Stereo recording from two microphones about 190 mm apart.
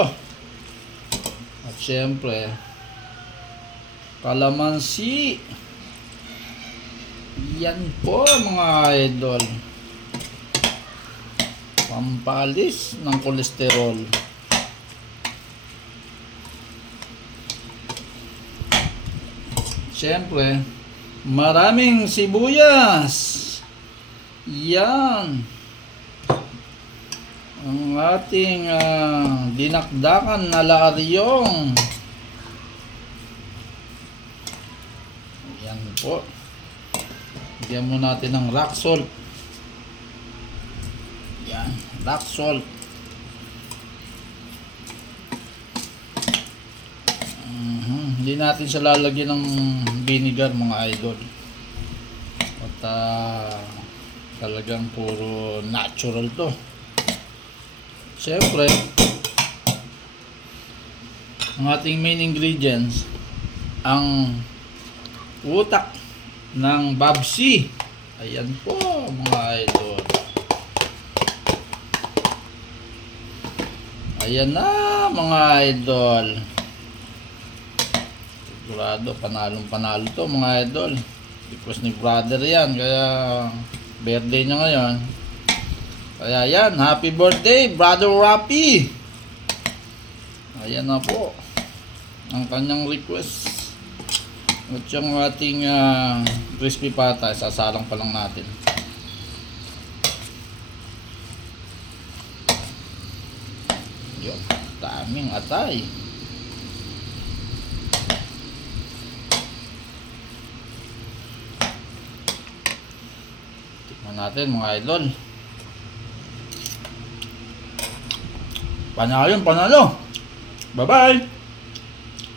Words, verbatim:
At syempre, kalamansi. Yan po mga idol. Pampalis ng kolesterol. Siyempre, maraming sibuyas. Yan. Ang ating uh, dinakdakan na laaryong. Yan po. Bigyan mo natin ng rock salt. Yan, rock salt. Hindi natin siya lalagyan ng vinegar mga idol. At uh, talagang puro natural to. Siyempre, ang ating main ingredients, ang utak ng babsi. Ayan po mga idol. Ayan na mga idol. Sigurado, panalong panalo to mga idol. Because ni brother yan. Kaya birthday niya ngayon. Kaya yan, happy birthday brother Rapi. Ayan na po ang kanyang request. At yung ating uh, crispy pata, sasalang pa lang natin. Yun, daming atay. Natin mga idol. Panalo, panalo. Bye bye.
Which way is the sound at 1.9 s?
40° left (ahead or behind).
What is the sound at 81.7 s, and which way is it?
Speech, 30° left (ahead or behind).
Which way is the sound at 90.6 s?
30° left (ahead or behind).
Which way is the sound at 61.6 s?
45° left (ahead or behind).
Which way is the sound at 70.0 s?
35° left (ahead or behind).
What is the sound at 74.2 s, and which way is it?
Speech, 35° left (ahead or behind).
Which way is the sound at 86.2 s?
30° left (ahead or behind).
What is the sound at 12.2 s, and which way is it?
Speech, 35° left (ahead or behind).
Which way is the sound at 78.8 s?
30° left (ahead or behind).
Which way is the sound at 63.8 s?
30° left (ahead or behind).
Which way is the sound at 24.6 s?
30° left (ahead or behind).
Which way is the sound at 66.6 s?
40° left (ahead or behind).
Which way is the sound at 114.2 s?
30° left (ahead or behind).